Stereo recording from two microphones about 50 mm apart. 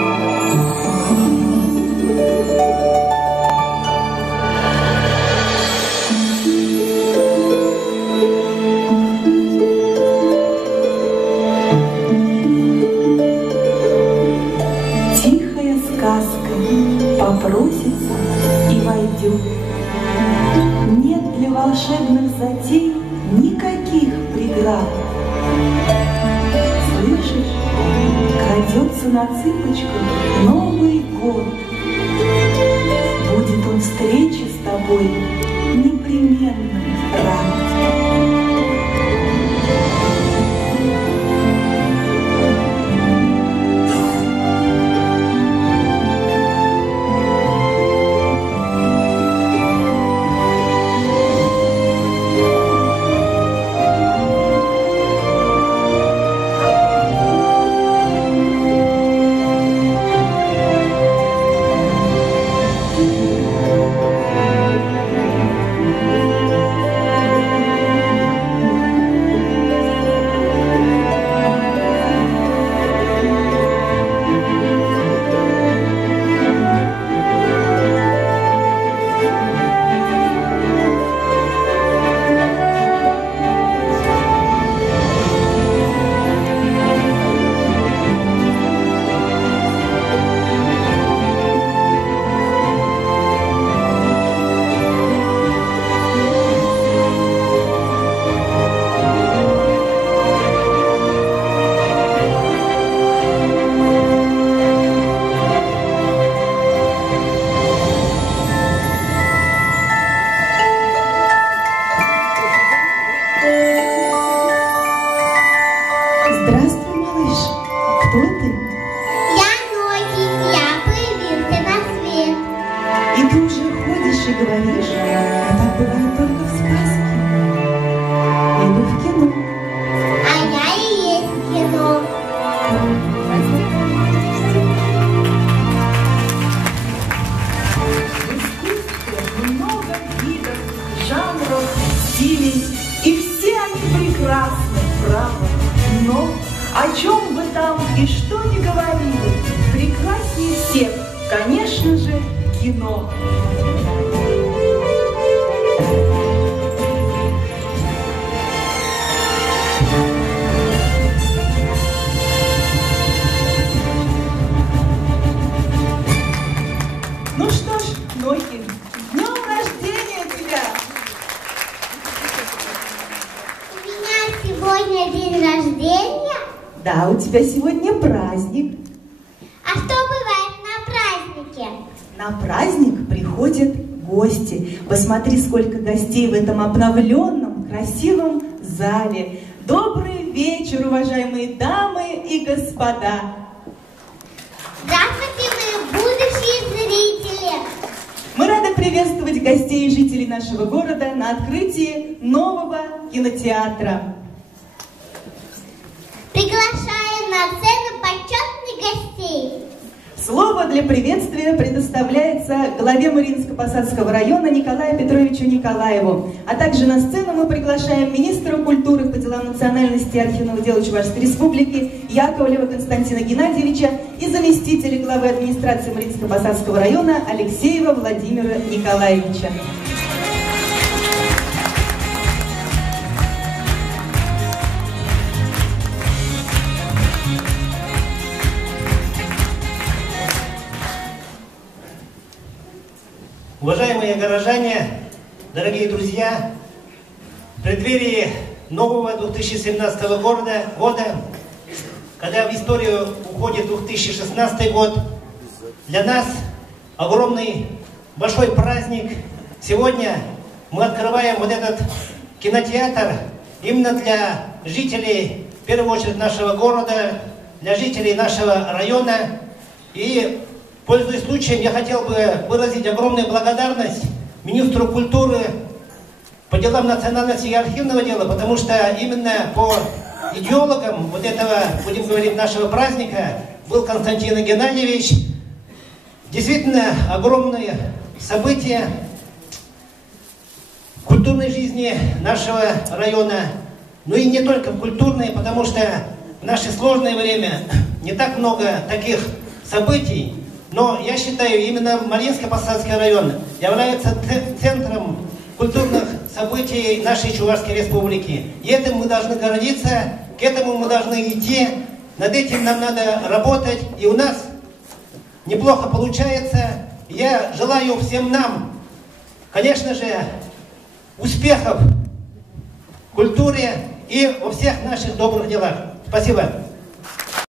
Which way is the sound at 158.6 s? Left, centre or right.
Centre.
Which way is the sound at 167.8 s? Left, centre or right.
Centre.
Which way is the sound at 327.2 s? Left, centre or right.
Right.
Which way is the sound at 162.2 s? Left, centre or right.
Centre.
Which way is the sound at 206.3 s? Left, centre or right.
Centre.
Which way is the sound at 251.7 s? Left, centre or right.
Centre.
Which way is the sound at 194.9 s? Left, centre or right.
Centre.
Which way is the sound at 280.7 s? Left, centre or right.
Centre.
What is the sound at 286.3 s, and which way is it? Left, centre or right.
A man's voice, centre.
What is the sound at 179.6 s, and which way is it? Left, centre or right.
Child singing, centre.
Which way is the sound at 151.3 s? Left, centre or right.
Centre.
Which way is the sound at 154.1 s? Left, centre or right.
Centre.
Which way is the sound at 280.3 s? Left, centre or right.
Centre.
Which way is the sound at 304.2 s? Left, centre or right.
Centre.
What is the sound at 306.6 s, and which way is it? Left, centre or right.
A man's voice, centre.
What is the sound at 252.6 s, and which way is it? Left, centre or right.
A man's voice, centre.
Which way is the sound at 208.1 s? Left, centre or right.
Centre.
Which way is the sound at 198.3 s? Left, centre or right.
Centre.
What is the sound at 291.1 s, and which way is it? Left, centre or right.
A man's voice, centre.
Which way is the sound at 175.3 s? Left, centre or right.
Centre.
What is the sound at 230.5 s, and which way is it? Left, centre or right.
Music, centre.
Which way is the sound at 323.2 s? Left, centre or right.
Centre.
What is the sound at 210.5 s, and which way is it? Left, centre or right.
A woman's voice, centre.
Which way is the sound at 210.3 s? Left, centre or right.
Centre.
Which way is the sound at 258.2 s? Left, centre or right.
Centre.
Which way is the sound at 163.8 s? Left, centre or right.
Centre.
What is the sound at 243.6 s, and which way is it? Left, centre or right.
A man's voice, centre.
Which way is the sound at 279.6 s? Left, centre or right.
Right.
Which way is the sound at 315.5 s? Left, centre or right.
Centre.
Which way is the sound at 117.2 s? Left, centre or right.
Centre.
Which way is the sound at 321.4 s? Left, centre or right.
Centre.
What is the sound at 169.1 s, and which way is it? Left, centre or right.
Clapping, centre.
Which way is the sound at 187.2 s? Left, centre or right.
Centre.